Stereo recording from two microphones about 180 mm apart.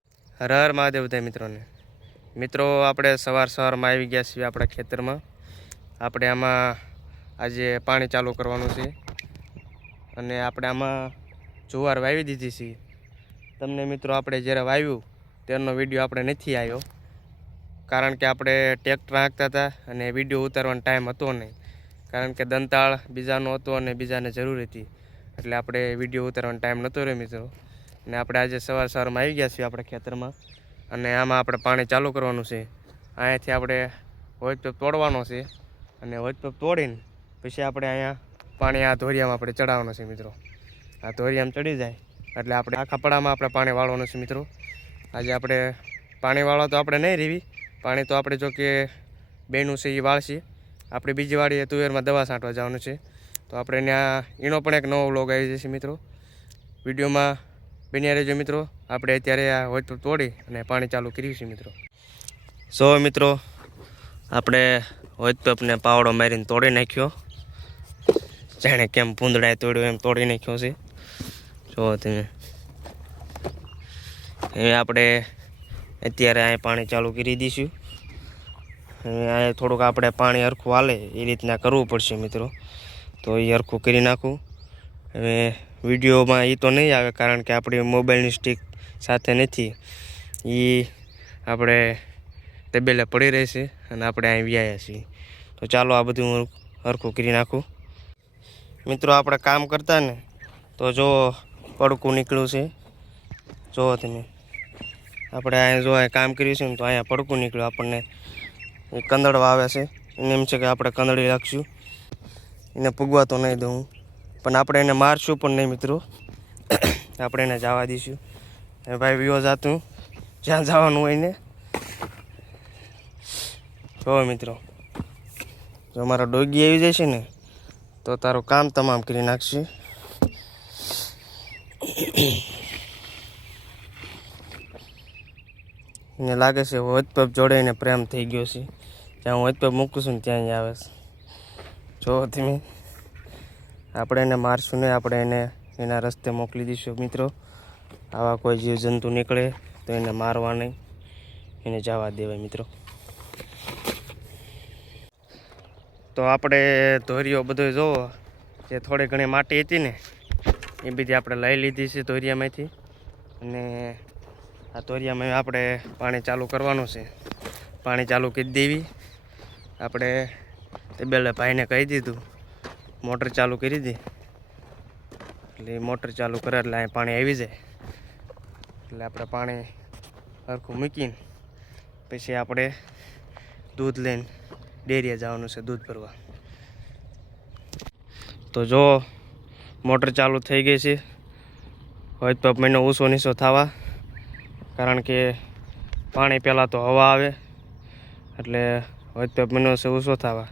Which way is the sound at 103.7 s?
5° left (ahead or behind).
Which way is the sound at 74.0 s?
Centre (ahead or behind).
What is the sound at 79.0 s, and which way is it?
Speech, 5° left (ahead or behind).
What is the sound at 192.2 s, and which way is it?
Speech, 5° left (ahead or behind).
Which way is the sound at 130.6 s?
15° left (ahead or behind).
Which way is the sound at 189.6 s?
10° left (ahead or behind).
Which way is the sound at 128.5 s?
20° left (ahead or behind).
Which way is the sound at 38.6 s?
5° right (ahead or behind).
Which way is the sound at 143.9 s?
15° left (ahead or behind).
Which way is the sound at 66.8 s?
10° left (ahead or behind).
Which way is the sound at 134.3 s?
20° left (ahead or behind).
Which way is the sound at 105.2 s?
5° left (ahead or behind).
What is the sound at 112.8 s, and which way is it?
Speech, 15° left (ahead or behind).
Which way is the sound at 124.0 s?
5° left (ahead or behind).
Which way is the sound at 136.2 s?
20° left (ahead or behind).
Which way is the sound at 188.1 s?
5° left (ahead or behind).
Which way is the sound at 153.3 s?
35° left (ahead or behind).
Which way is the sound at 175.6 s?
10° left (ahead or behind).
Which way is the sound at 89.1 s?
Centre (ahead or behind).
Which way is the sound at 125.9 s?
15° left (ahead or behind).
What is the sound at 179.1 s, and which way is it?
Speech, 10° right (ahead or behind).